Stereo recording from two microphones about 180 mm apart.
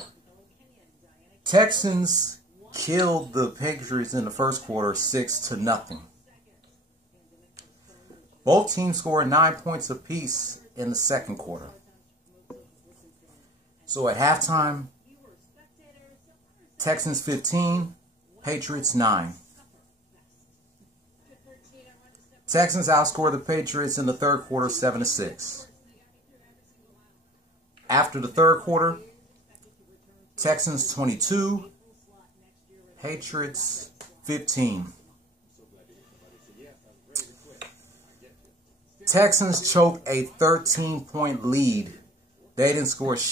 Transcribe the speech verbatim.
Texans killed the Patriots in the first quarter, six to nothing. Both teams scored nine points apiece in the second quarter. So at halftime, Texans fifteen, Patriots nine. Texans outscored the Patriots in the third quarter seven to six. After the third quarter, Texans twenty-two, Patriots fifteen. Texans choked a thirteen point lead. They didn't score shit.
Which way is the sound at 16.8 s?
20° right (ahead or behind).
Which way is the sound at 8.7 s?
20° right (ahead or behind).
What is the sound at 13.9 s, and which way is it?
Speech, 20° right (ahead or behind).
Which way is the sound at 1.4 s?
25° right (ahead or behind).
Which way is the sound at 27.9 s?
20° right (ahead or behind).